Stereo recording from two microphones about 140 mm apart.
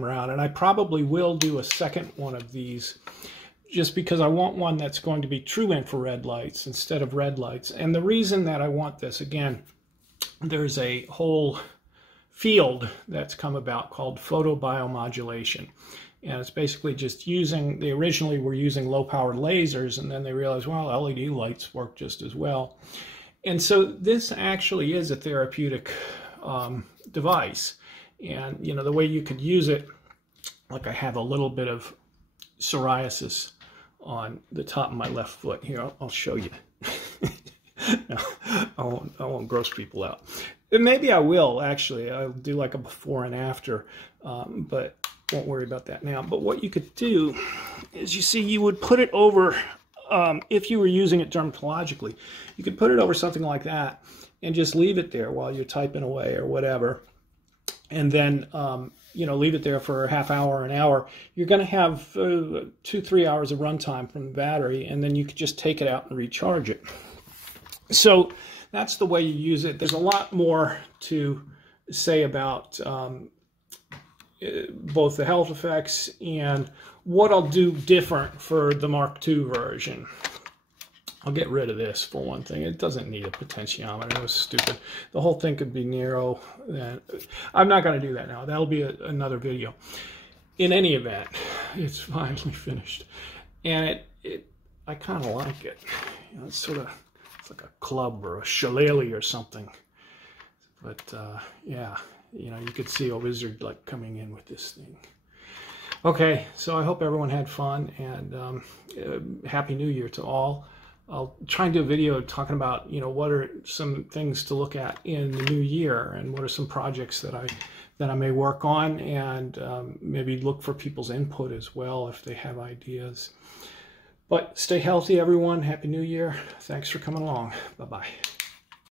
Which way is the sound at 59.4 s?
45° right (ahead or behind).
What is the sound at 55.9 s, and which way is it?
Speech, 35° right (ahead or behind).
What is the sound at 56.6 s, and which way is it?
Speech, 45° right (ahead or behind).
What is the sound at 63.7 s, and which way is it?
Speech, 45° right (ahead or behind).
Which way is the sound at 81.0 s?
45° right (ahead or behind).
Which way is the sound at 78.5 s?
15° right (ahead or behind).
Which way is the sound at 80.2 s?
Centre (ahead or behind).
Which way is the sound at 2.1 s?
25° right (ahead or behind).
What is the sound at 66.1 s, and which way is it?
Speech, 35° right (ahead or behind).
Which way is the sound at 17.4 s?
50° right (ahead or behind).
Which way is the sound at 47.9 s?
45° right (ahead or behind).